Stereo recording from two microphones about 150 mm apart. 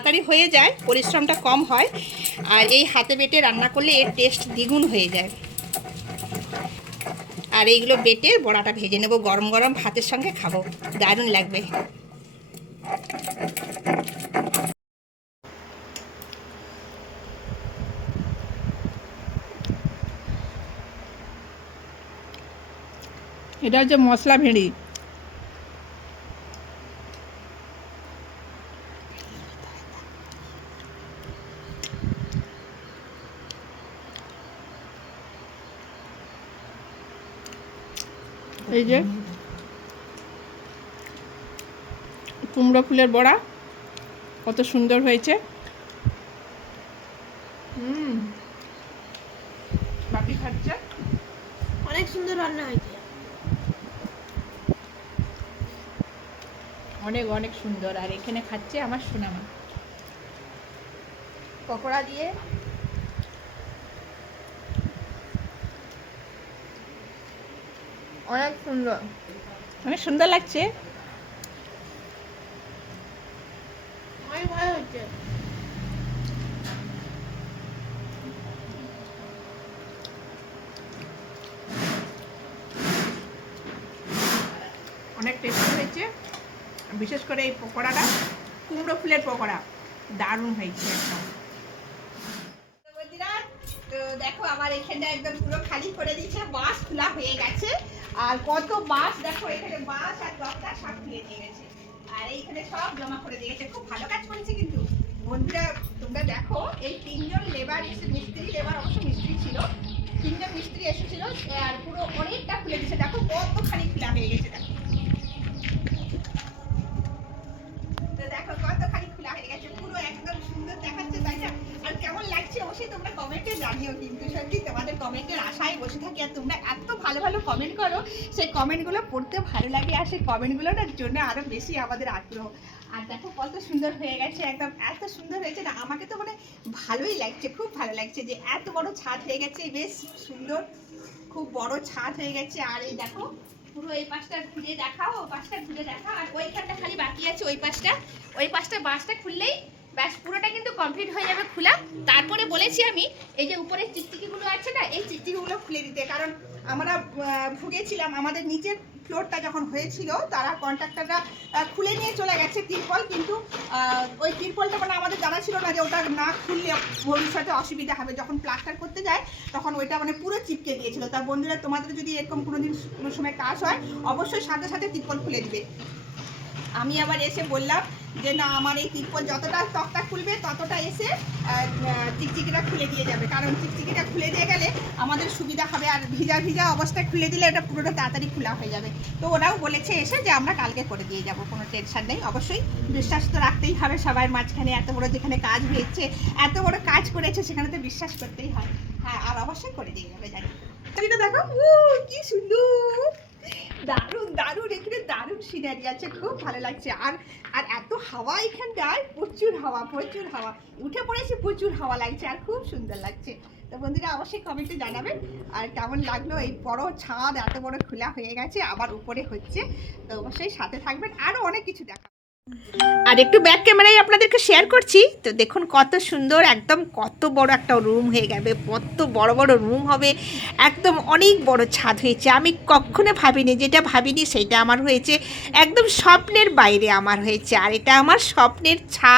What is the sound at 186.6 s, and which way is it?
Speech, centre (ahead or behind).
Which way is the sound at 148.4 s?
5° right (ahead or behind).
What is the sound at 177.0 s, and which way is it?
A woman's voice, 35° right (ahead or behind).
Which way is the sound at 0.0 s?
55° right (ahead or behind).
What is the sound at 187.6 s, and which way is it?
Speech, centre (ahead or behind).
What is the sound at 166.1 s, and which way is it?
A woman's voice, 20° right (ahead or behind).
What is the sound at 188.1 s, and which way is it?
A woman's voice, 15° right (ahead or behind).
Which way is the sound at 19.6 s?
Centre (ahead or behind).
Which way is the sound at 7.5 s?
55° right (ahead or behind).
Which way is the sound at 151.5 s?
20° right (ahead or behind).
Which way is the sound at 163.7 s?
40° right (ahead or behind).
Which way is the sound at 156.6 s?
30° right (ahead or behind).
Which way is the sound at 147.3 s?
90° right.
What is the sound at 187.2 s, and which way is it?
A woman's voice, 15° right (ahead or behind).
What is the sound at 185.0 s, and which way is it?
A woman's voice, 30° right (ahead or behind).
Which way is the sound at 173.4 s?
25° right (ahead or behind).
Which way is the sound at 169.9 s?
30° right (ahead or behind).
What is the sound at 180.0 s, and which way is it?
A woman's voice, 15° right (ahead or behind).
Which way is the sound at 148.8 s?
10° left (ahead or behind).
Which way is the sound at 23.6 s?
45° left (ahead or behind).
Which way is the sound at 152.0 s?
45° right (ahead or behind).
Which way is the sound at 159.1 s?
10° right (ahead or behind).